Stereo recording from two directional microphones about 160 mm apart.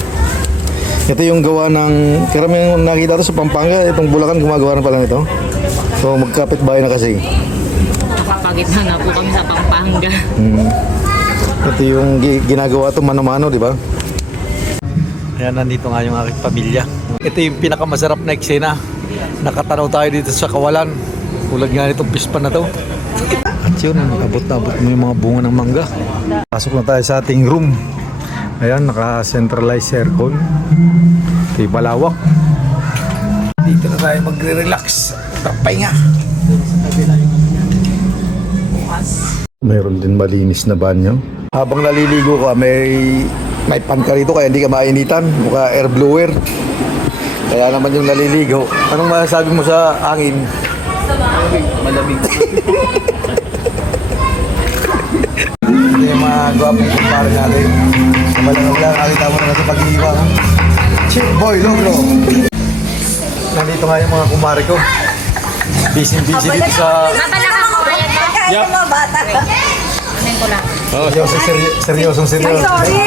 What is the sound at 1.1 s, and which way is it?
A man's voice, 60° right (ahead or behind).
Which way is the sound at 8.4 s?
90° right.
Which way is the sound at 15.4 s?
5° right (ahead or behind).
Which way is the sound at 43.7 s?
25° right (ahead or behind).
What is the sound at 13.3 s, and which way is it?
Speech, 40° right (ahead or behind).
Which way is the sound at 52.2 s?
15° right (ahead or behind).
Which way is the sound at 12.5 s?
40° right (ahead or behind).